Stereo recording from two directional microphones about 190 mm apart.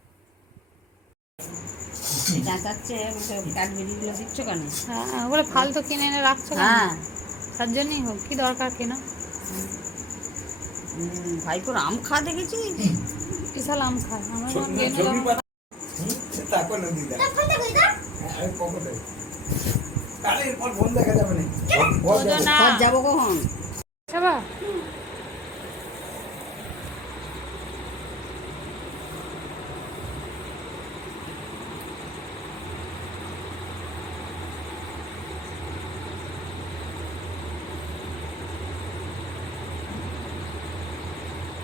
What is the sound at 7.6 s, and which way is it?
Speech, 15° right (ahead or behind).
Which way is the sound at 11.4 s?
Centre (ahead or behind).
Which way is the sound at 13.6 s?
15° left (ahead or behind).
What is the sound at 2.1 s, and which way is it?
Dishes, 15° right (ahead or behind).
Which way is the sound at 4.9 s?
15° right (ahead or behind).